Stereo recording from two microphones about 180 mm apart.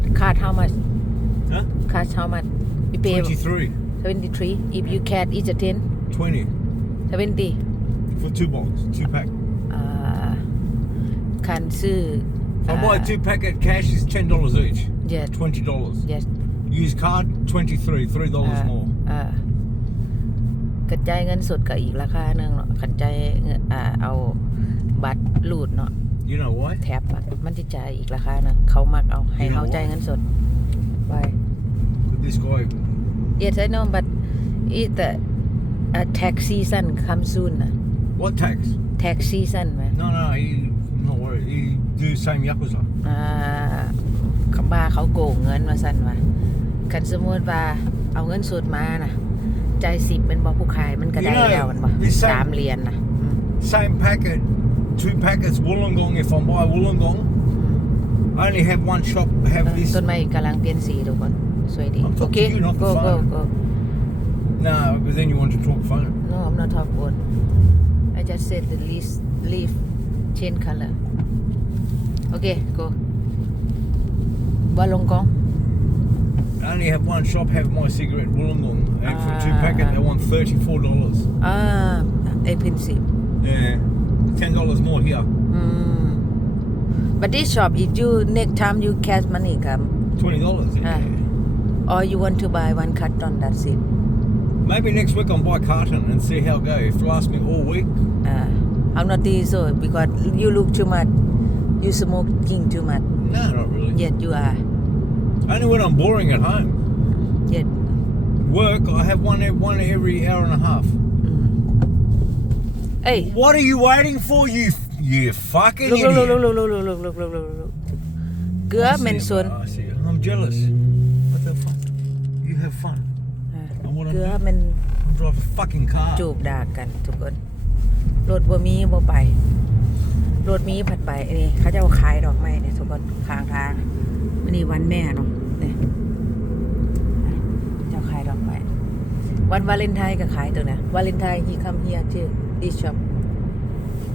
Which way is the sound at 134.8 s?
Centre (ahead or behind).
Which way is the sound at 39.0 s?
5° left (ahead or behind).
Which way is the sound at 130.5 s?
Centre (ahead or behind).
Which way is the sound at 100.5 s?
15° left (ahead or behind).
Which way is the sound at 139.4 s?
10° right (ahead or behind).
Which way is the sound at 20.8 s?
10° right (ahead or behind).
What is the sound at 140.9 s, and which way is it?
Speech, 10° left (ahead or behind).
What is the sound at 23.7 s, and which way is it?
Speech, 5° right (ahead or behind).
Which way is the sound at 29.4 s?
Centre (ahead or behind).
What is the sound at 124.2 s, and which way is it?
Speech, 10° left (ahead or behind).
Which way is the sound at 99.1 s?
Centre (ahead or behind).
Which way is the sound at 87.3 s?
Centre (ahead or behind).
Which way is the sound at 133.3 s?
5° right (ahead or behind).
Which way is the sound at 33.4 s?
Centre (ahead or behind).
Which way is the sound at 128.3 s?
Centre (ahead or behind).